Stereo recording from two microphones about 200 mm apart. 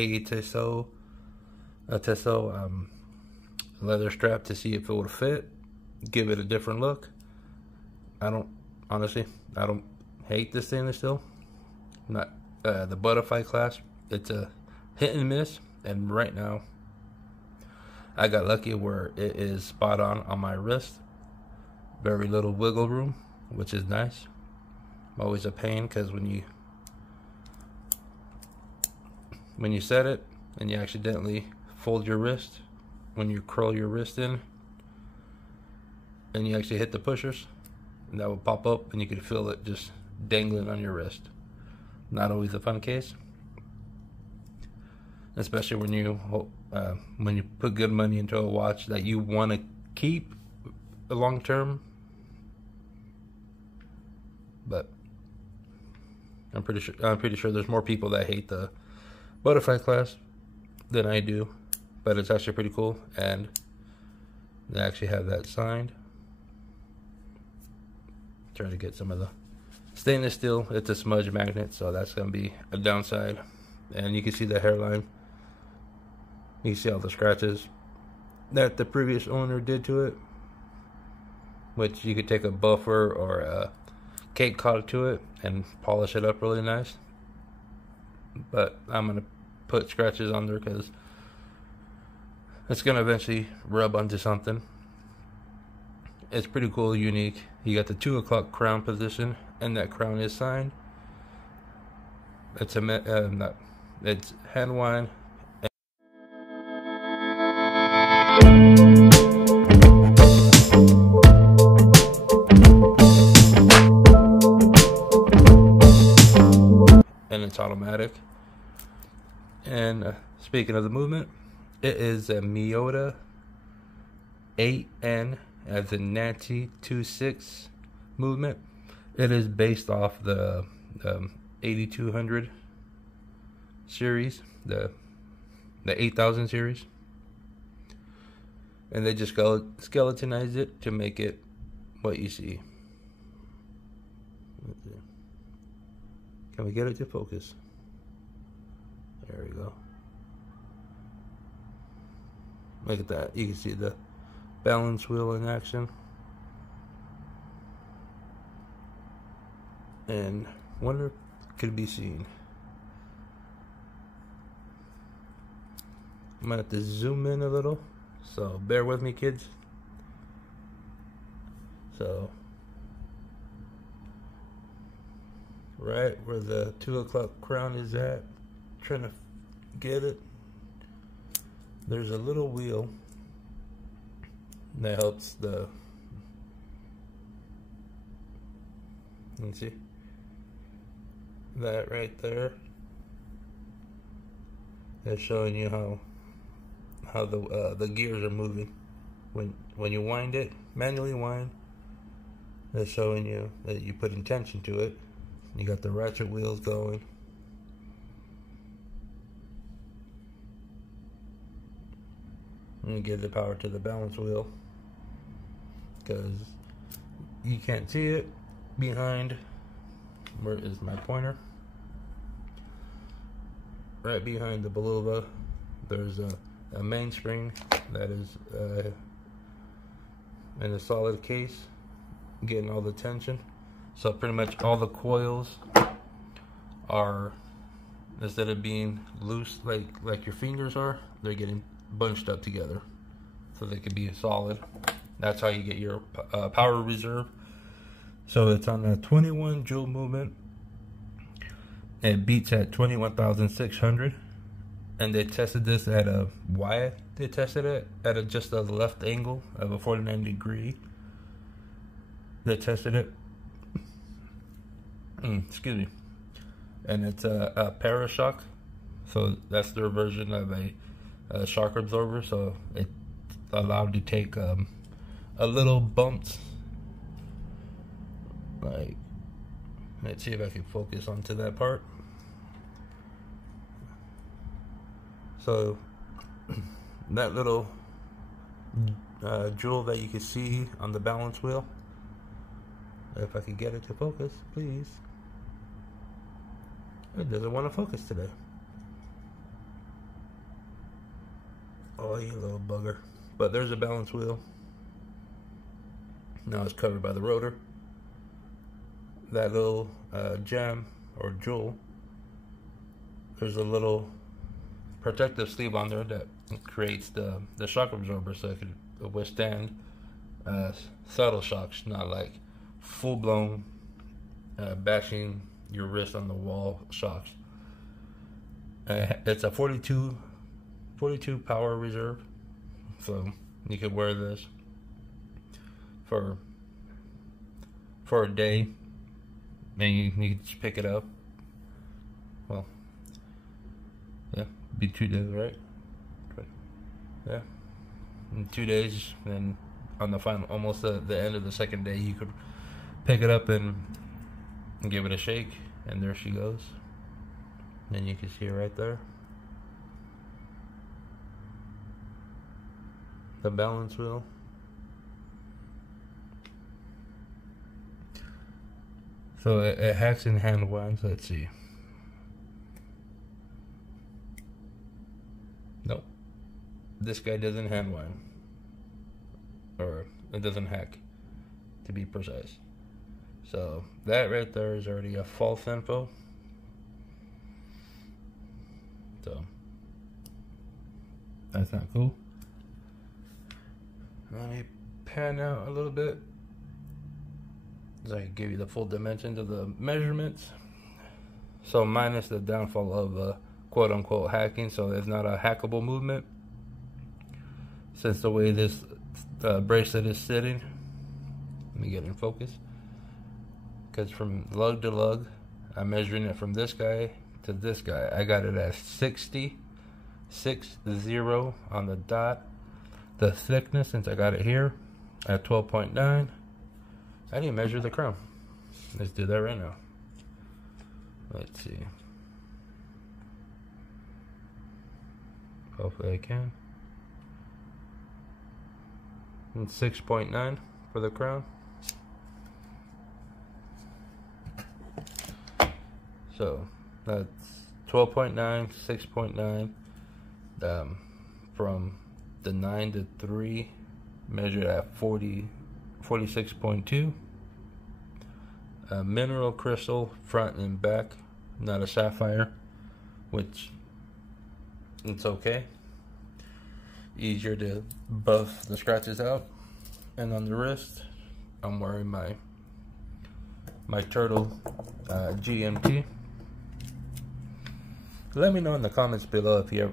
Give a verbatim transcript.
Teso, a Teso um, leather strap to see if it would fit, give it a different look. I don't, honestly, I don't hate this stainless steel. Not uh, the butterfly clasp. It's a hit and miss, and right now I got lucky where it is spot on on my wrist. Very little wiggle room, which is nice. Always a pain because when you when you set it and you accidentally fold your wrist, when you curl your wrist in and you actually hit the pushers, and that will pop up and you could feel it just dangling on your wrist. Not always a fun case, especially when you uh, when you put good money into a watch that you want to keep long term. But I'm pretty sure I'm pretty sure there's more people that hate the butterfly clasp than I do, but it's actually pretty cool, and they actually have that signed. Trying to get some of the stainless steel. It's a smudge magnet, so that's gonna be a downside. And you can see the hairline. You can see all the scratches that the previous owner did to it, which you could take a buffer or a cake caught to it and polish it up really nice. But I'm gonna put scratches on there because it's gonna eventually rub onto something. It's pretty cool, unique. You got the two o'clock crown position, and that crown is signed. It's a uh, not, it's hand wind. And it's automatic. And uh, speaking of the movement, it is a Miyota eight N as in Nancy two six movement. It is based off the um, eighty-two hundred series, the the eight thousand series, and they just skeletonized it to make it what you see. Can we get it to focus? There we go. Look at that. You can see the balance wheel in action. And wonder if it could be seen. I'm gonna have to zoom in a little, so bear with me, kids. So right where the two o'clock crown is at, trying to get it, there's a little wheel that helps the, you can see that right there. It's showing you how how the uh, the gears are moving when when you wind it, manually wind. It's showing you that you put intention to it. You got the ratchet wheels going. And you give the power to the balance wheel, because you can't see it behind. Where is my pointer? Right behind the Bulova, there's a, a mainspring that is uh, in a solid case, getting all the tension. So pretty much all the coils are, instead of being loose like like your fingers are, they're getting bunched up together. so they can be solid. That's how you get your uh, power reserve. So it's on a twenty-one joule movement. It beats at twenty-one thousand six hundred, and they tested this at a why they tested it at a just a left angle of a forty-nine degree. They tested it. Mm, excuse me. And it's a, a Parashock, so that's their version of a, a shock absorber. So it's allowed to take um, a little bumps. Like, let's see if I can focus onto that part. So that little uh, jewel that you can see on the balance wheel, if I could get it to focus, please. It doesn't want to focus today. Oh, you little bugger. But there's a balance wheel. Now it's covered by the rotor. That little uh, gem or jewel, there's a little protective sleeve on there that creates the, the shock absorber so it can withstand uh, subtle shocks, not like full-blown uh, bashing your wrist on the wall shocks. Uh, it's a forty-two, forty-two power reserve, so you could wear this for for a day. Maybe you can just pick it up. Well, yeah, be two days, right? Yeah, in two days, and on the final, almost the, the end of the second day, you could pick it up and, and give it a shake, and there she goes. And you can see her right there. The balance wheel. So it, it hacks in hand winds. Let's see. Nope. This guy doesn't hand wind. Or it doesn't hack, to be precise. So that right there is already a false info. So that's not cool. Let me pan out a little bit so I can give you the full dimensions of the measurements. So minus the downfall of uh, quote unquote hacking, so it's not a hackable movement. Since the way this uh, bracelet is sitting, let me get in focus. Because from lug to lug, I'm measuring it from this guy to this guy. I got it at sixty, six zero on the dot. The thickness, since I got it here at twelve point nine, I didn't measure the crown. Let's do that right now. Let's see. Hopefully I can. And six point nine for the crown. So that's twelve point nine, six point nine. Um, from the nine to three, measured at forty, forty-six point two. A mineral crystal front and back, not a sapphire, which it's okay. Easier to buff the scratches out. And on the wrist, I'm wearing my my Turtle uh, G M T. Let me know in the comments below if you ever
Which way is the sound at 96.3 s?
Centre (ahead or behind).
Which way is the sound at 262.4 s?
10° right (ahead or behind).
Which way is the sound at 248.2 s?
10° right (ahead or behind).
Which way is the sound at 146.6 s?
15° left (ahead or behind).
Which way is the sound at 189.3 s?
15° left (ahead or behind).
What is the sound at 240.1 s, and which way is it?
Speech, 20° left (ahead or behind).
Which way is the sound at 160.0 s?
15° left (ahead or behind).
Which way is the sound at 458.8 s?
5° left (ahead or behind).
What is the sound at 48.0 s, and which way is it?
Speech, centre (ahead or behind).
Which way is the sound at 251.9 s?
10° right (ahead or behind).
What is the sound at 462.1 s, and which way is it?
Speech, 15° right (ahead or behind).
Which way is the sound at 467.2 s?
5° left (ahead or behind).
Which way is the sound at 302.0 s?
10° left (ahead or behind).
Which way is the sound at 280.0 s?
Centre (ahead or behind).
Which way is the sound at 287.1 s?
10° left (ahead or behind).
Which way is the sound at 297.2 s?
15° left (ahead or behind).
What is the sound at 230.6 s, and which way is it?
Speech, 15° left (ahead or behind).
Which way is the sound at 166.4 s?
15° left (ahead or behind).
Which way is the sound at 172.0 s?
10° left (ahead or behind).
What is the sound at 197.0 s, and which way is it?
A man's voice, 10° left (ahead or behind).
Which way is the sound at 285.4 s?
10° left (ahead or behind).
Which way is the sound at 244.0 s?
5° right (ahead or behind).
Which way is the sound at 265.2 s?
10° right (ahead or behind).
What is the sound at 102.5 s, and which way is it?
Speech, centre (ahead or behind).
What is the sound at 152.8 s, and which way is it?
Speech, 15° left (ahead or behind).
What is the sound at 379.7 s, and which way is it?
Speech, 5° left (ahead or behind).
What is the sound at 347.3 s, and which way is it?
A man's voice, 10° right (ahead or behind).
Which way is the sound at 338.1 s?
Centre (ahead or behind).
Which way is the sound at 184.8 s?
15° left (ahead or behind).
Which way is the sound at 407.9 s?
10° right (ahead or behind).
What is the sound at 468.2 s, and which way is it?
Speech, 15° right (ahead or behind).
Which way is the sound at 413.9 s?
Centre (ahead or behind).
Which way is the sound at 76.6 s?
15° left (ahead or behind).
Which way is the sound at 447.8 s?
10° right (ahead or behind).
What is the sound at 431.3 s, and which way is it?
Speech, 10° left (ahead or behind).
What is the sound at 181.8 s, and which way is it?
Speech, 15° left (ahead or behind).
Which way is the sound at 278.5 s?
Centre (ahead or behind).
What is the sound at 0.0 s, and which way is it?
Speech, 5° right (ahead or behind).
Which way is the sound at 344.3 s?
10° right (ahead or behind).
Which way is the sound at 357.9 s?
Centre (ahead or behind).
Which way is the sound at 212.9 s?
15° left (ahead or behind).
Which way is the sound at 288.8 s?
15° left (ahead or behind).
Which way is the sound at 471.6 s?
5° left (ahead or behind).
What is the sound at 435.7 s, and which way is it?
Speech, 10° left (ahead or behind).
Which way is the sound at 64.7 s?
Centre (ahead or behind).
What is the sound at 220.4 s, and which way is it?
Speech, 20° left (ahead or behind).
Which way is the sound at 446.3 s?
5° right (ahead or behind).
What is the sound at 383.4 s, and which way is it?
Speech, centre (ahead or behind).